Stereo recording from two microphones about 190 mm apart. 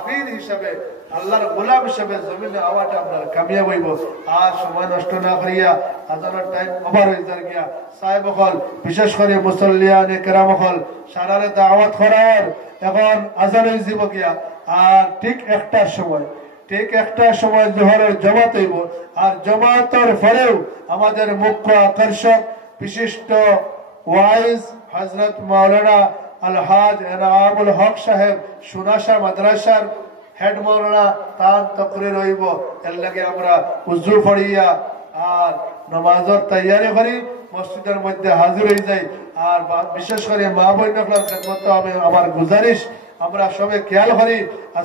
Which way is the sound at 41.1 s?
Centre (ahead or behind).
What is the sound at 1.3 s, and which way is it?
A man's voice, 45° right (ahead or behind).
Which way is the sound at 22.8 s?
45° right (ahead or behind).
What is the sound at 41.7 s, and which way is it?
A man's voice, 45° right (ahead or behind).